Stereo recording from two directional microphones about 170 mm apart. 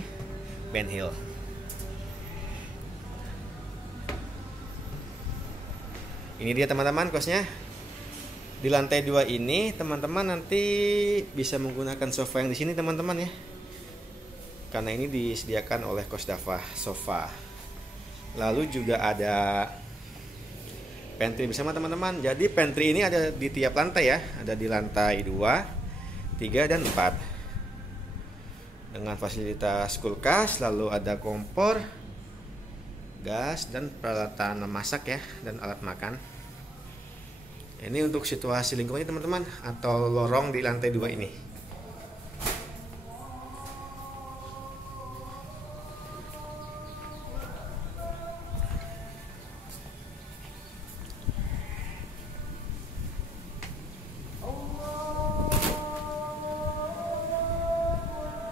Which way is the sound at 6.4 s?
Centre (ahead or behind).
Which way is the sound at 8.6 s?
Centre (ahead or behind).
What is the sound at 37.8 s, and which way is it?
A man's voice, 5° left (ahead or behind).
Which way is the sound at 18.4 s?
Centre (ahead or behind).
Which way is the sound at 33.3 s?
Centre (ahead or behind).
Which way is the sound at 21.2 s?
Centre (ahead or behind).